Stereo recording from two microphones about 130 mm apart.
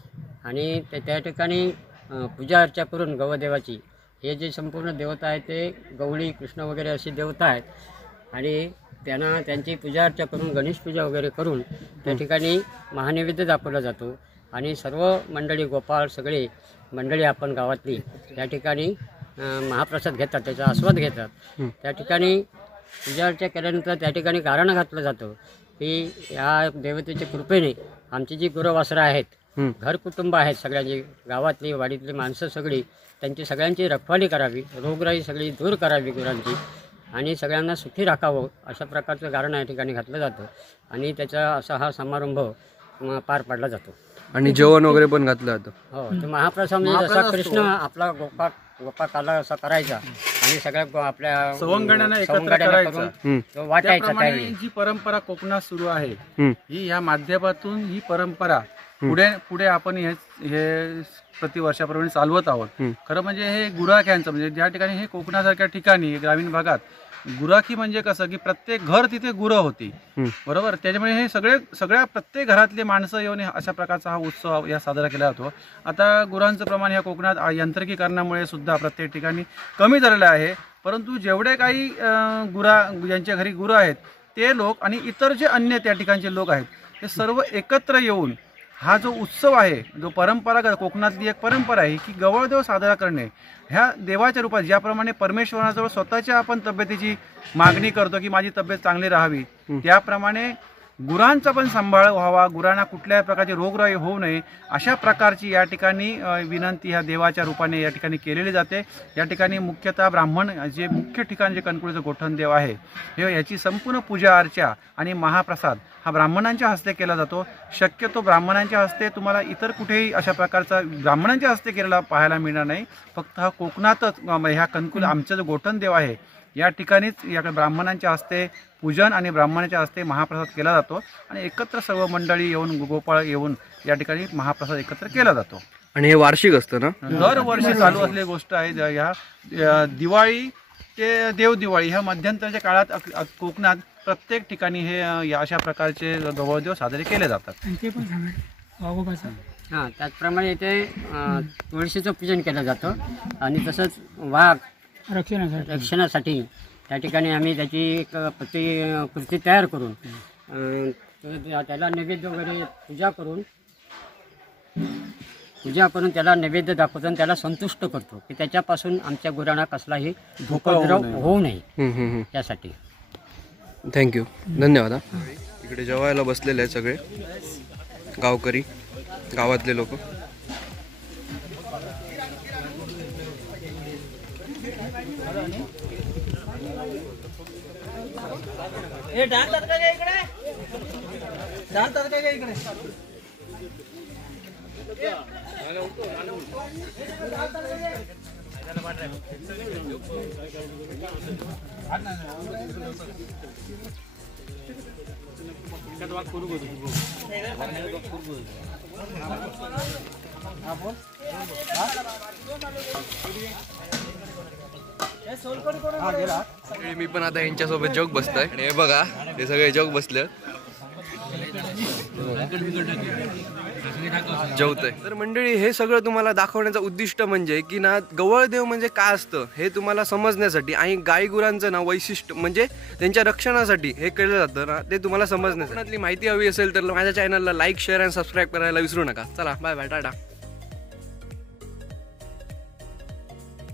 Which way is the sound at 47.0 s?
15° left (ahead or behind).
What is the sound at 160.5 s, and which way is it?
Speech, 75° right (ahead or behind).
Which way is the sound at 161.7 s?
35° right (ahead or behind).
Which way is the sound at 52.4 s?
Centre (ahead or behind).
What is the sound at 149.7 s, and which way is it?
Speech, 15° right (ahead or behind).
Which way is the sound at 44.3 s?
10° right (ahead or behind).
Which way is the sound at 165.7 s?
25° right (ahead or behind).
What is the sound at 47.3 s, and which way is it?
Speech, centre (ahead or behind).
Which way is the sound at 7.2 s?
20° right (ahead or behind).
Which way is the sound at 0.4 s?
5° right (ahead or behind).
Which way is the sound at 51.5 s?
15° left (ahead or behind).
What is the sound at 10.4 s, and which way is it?
Speech, 35° right (ahead or behind).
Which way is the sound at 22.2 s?
Centre (ahead or behind).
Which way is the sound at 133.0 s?
10° right (ahead or behind).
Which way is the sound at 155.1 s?
30° right (ahead or behind).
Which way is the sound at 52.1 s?
30° left (ahead or behind).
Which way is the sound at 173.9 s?
Centre (ahead or behind).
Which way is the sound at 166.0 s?
10° right (ahead or behind).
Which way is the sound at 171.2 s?
5° right (ahead or behind).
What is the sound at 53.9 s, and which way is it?
Speech, 10° left (ahead or behind).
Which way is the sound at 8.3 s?
85° right.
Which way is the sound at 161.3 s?
50° right (ahead or behind).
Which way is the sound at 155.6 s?
10° right (ahead or behind).